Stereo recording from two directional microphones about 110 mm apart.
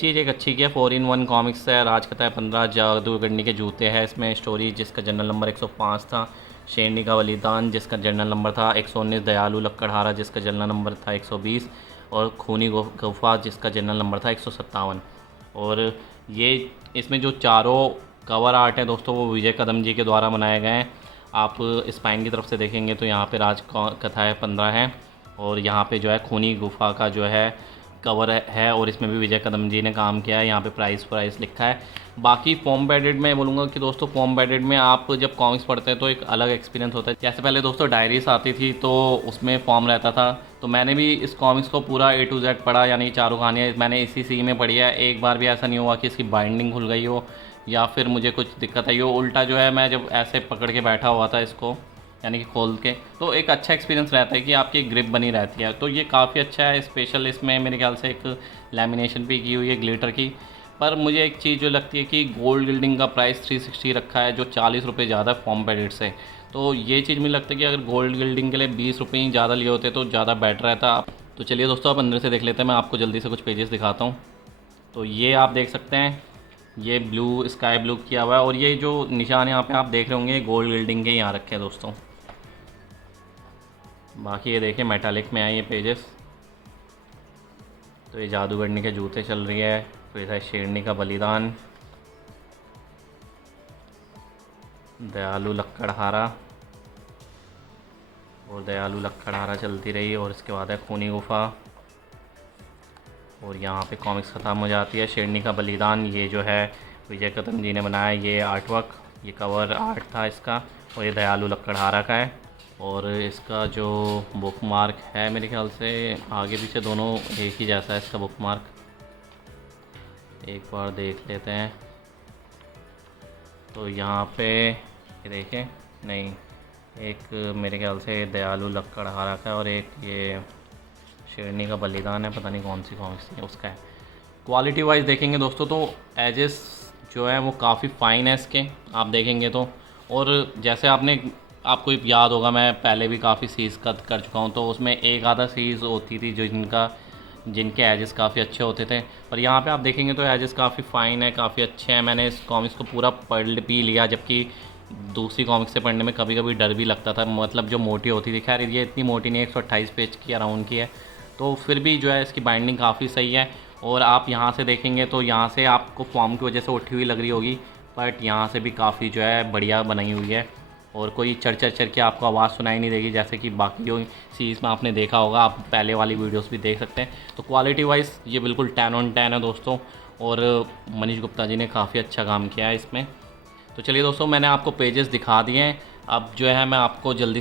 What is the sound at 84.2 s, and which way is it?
Speech, 35° right (ahead or behind).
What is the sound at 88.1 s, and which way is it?
Speech, 35° right (ahead or behind).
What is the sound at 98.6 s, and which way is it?
Speech, 30° right (ahead or behind).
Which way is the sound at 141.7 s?
60° right (ahead or behind).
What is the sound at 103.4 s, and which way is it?
Speech, 30° right (ahead or behind).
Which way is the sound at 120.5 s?
35° right (ahead or behind).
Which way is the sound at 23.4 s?
40° right (ahead or behind).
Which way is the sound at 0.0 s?
35° right (ahead or behind).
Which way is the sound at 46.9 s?
45° right (ahead or behind).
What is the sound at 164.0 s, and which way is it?
Speech, 40° right (ahead or behind).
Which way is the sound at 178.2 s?
50° right (ahead or behind).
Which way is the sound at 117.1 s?
35° right (ahead or behind).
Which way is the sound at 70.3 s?
50° right (ahead or behind).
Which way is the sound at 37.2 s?
45° right (ahead or behind).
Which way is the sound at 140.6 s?
40° right (ahead or behind).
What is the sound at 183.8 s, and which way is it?
Speech, 40° right (ahead or behind).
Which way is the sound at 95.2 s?
30° right (ahead or behind).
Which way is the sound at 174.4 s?
50° right (ahead or behind).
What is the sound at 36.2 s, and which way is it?
Speech, 35° right (ahead or behind).